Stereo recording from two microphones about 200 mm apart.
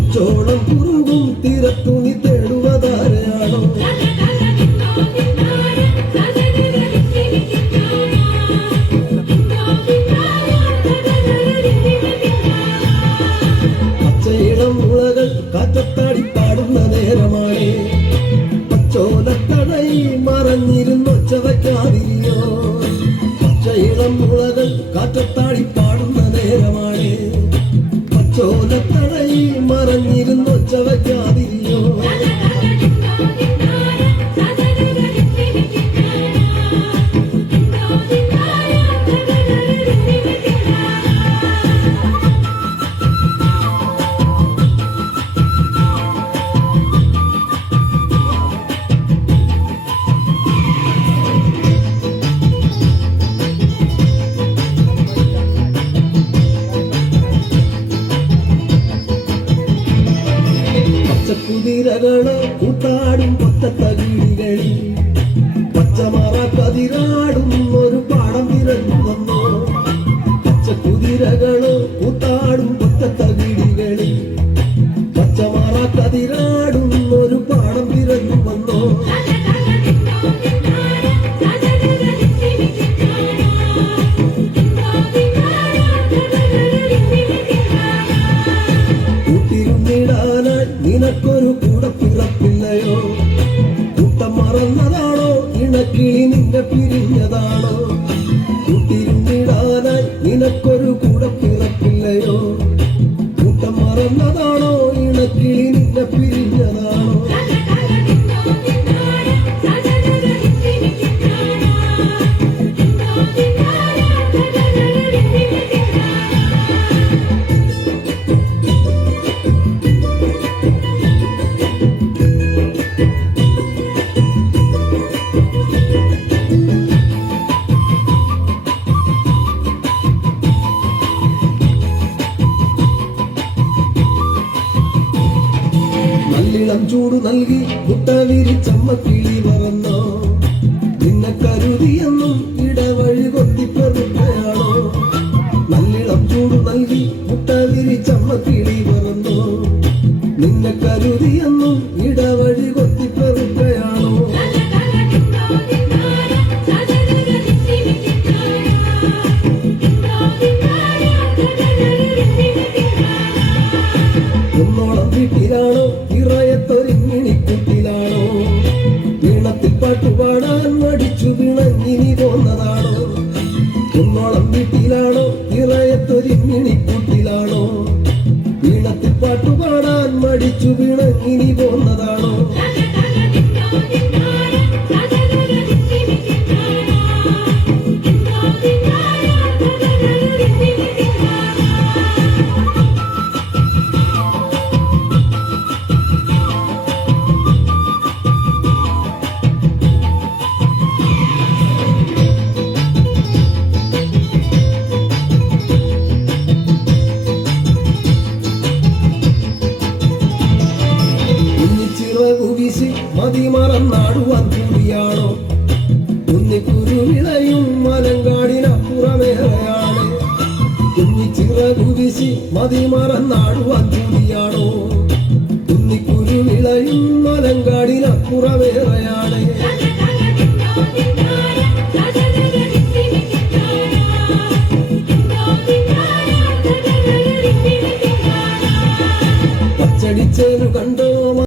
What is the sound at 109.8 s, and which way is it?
Music, 30° left (ahead or behind).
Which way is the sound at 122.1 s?
30° left (ahead or behind).